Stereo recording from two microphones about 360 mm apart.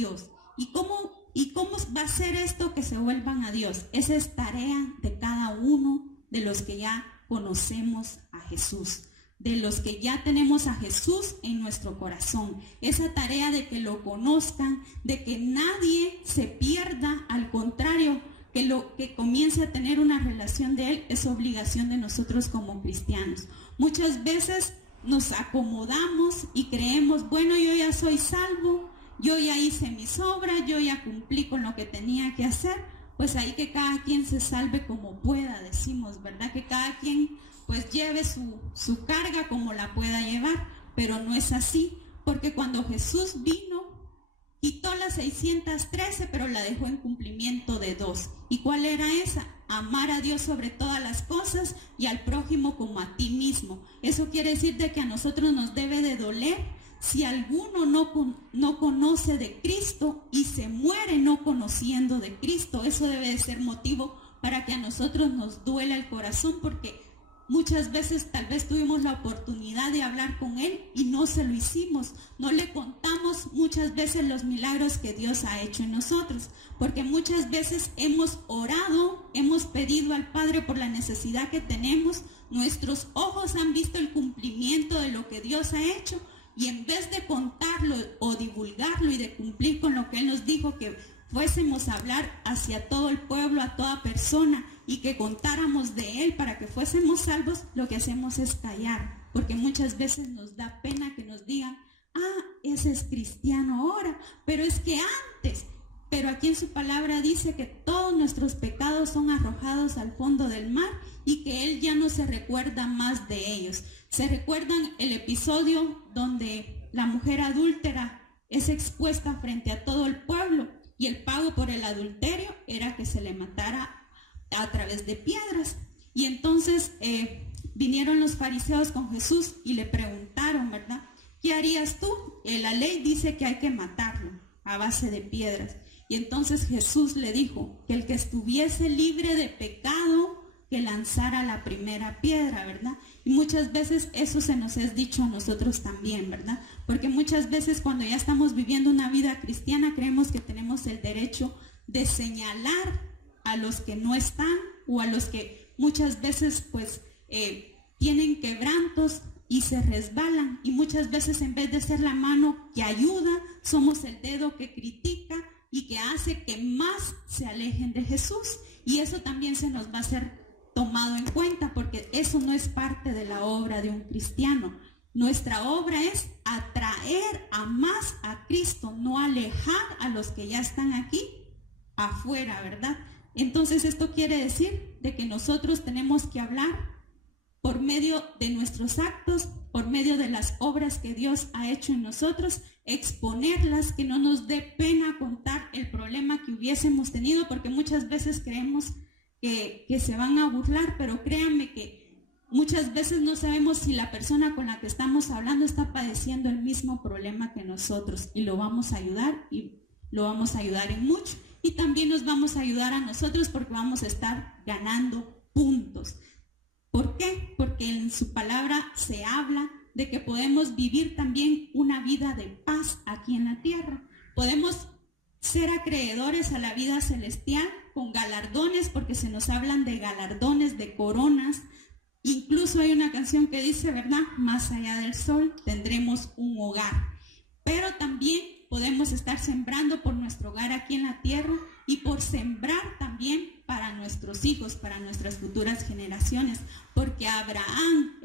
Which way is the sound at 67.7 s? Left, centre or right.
Centre.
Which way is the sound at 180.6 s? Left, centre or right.
Centre.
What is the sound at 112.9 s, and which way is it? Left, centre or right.
Music, centre.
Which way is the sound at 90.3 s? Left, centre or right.
Centre.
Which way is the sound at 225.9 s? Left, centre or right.
Centre.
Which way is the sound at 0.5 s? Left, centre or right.
Centre.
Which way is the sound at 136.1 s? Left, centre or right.
Centre.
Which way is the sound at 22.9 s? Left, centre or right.
Centre.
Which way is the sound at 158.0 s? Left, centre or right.
Centre.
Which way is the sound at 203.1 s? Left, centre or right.
Centre.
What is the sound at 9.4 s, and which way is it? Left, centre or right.
A woman's voice, centre.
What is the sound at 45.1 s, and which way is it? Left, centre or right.
A woman's voice, centre.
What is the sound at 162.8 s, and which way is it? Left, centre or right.
A woman's voice, centre.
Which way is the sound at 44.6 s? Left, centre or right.
Centre.